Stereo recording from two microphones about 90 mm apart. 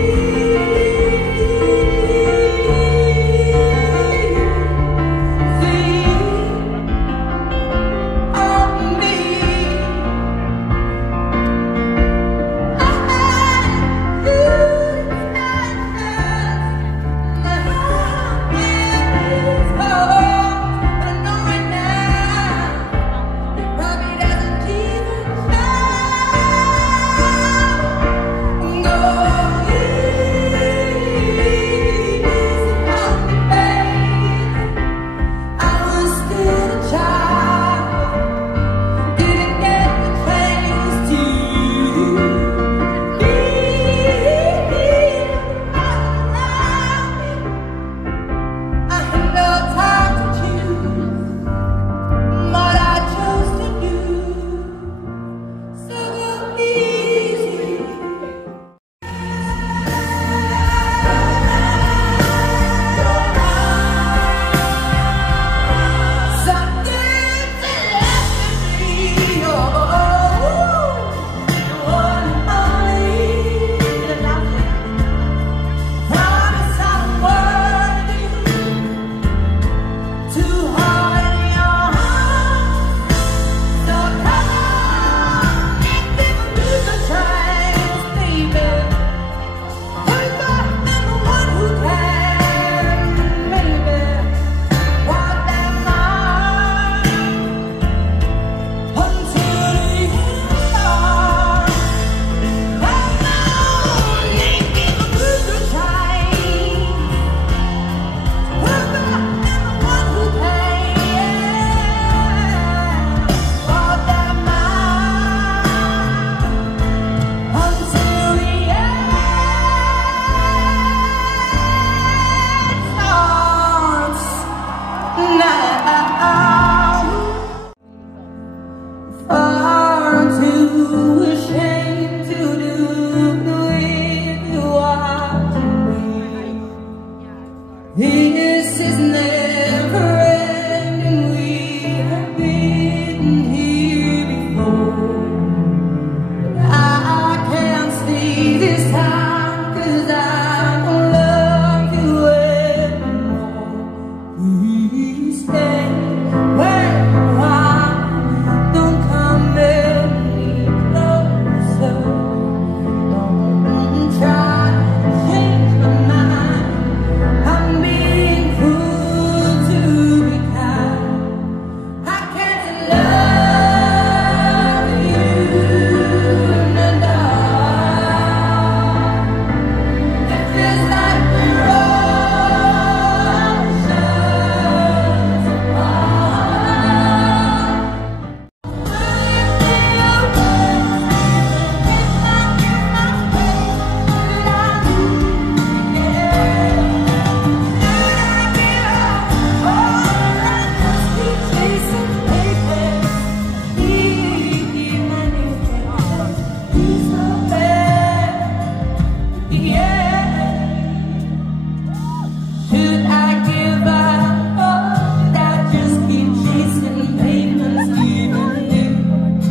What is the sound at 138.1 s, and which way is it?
Music, 45° left (ahead or behind).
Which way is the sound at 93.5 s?
35° left (ahead or behind).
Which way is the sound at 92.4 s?
45° left (ahead or behind).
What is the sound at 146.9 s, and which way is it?
Music, 5° left (ahead or behind).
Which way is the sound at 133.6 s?
25° left (ahead or behind).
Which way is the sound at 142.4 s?
20° left (ahead or behind).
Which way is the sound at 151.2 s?
15° left (ahead or behind).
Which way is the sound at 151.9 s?
35° left (ahead or behind).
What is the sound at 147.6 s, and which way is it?
Music, 15° left (ahead or behind).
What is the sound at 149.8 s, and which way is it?
Music, 40° left (ahead or behind).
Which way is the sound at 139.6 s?
45° left (ahead or behind).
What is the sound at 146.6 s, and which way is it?
Music, 15° left (ahead or behind).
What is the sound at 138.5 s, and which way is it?
Music, 70° left (ahead or behind).